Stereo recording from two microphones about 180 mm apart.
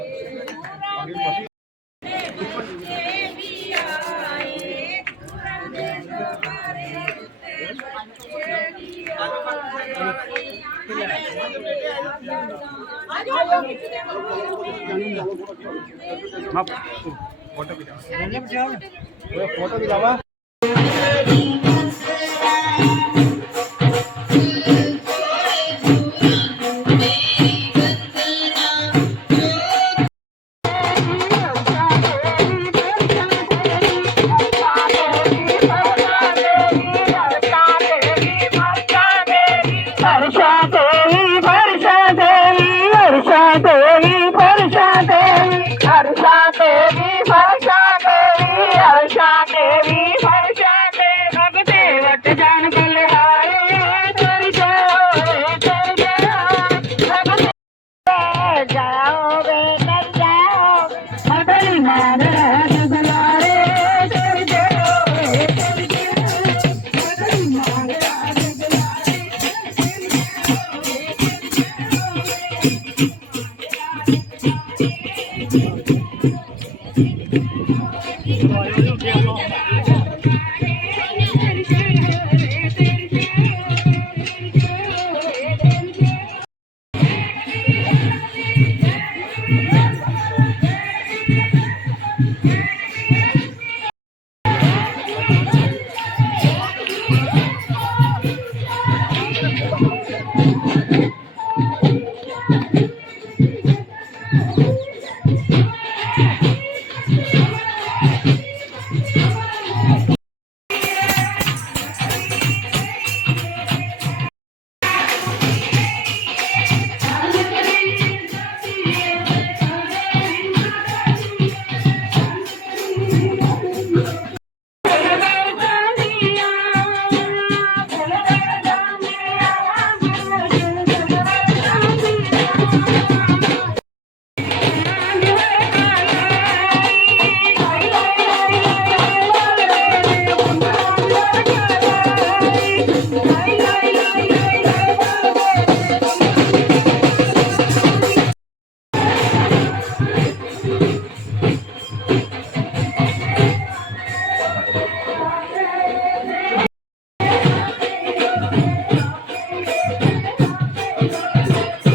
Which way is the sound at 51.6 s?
65° left (ahead or behind).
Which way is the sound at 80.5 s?
60° left (ahead or behind).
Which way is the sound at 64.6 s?
65° left (ahead or behind).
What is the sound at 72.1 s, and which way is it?
Music, 45° left (ahead or behind).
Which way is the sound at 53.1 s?
40° left (ahead or behind).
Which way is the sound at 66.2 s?
50° left (ahead or behind).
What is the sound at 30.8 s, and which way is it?
Music, 20° left (ahead or behind).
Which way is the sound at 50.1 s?
35° left (ahead or behind).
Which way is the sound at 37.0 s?
70° left (ahead or behind).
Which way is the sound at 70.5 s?
45° left (ahead or behind).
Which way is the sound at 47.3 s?
15° right (ahead or behind).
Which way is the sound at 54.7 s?
Centre (ahead or behind).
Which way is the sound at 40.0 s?
Centre (ahead or behind).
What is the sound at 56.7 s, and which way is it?
Music, 75° left (ahead or behind).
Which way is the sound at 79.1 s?
40° left (ahead or behind).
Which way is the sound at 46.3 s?
30° right (ahead or behind).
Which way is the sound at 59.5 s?
25° left (ahead or behind).